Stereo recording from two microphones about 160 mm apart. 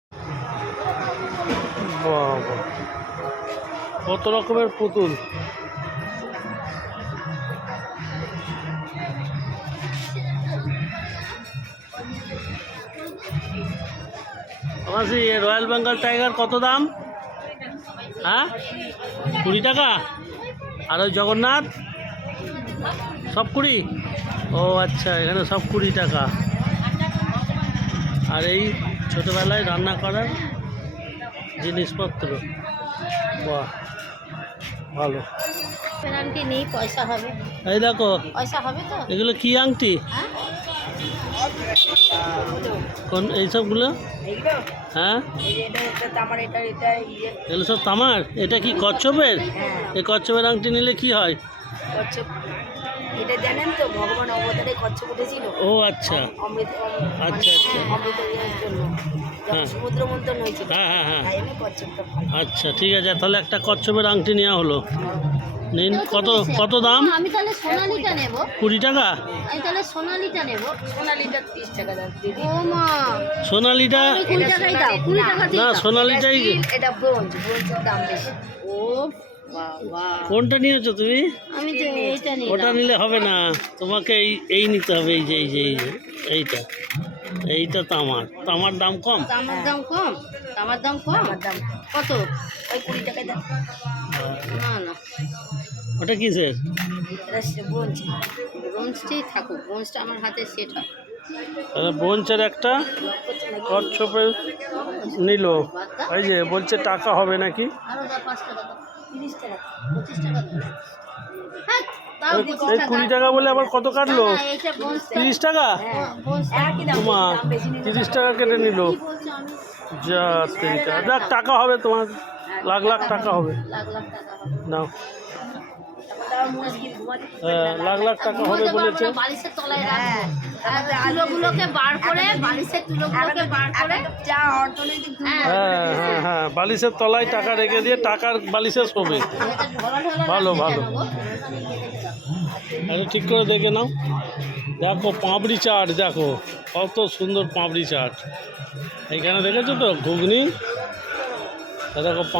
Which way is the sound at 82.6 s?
65° left (ahead or behind).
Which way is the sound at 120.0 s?
15° left (ahead or behind).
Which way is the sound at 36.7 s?
30° left (ahead or behind).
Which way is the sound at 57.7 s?
40° left (ahead or behind).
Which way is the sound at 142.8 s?
35° left (ahead or behind).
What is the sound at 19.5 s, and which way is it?
Speech, 40° left (ahead or behind).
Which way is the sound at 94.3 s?
45° left (ahead or behind).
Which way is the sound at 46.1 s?
50° left (ahead or behind).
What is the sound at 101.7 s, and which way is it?
Speech, 30° left (ahead or behind).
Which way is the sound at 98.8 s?
60° left (ahead or behind).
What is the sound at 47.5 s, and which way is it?
Speech, 35° left (ahead or behind).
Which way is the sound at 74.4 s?
25° left (ahead or behind).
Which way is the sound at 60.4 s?
65° left (ahead or behind).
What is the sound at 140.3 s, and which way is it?
Speech, 25° left (ahead or behind).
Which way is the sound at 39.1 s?
40° left (ahead or behind).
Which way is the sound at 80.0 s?
35° left (ahead or behind).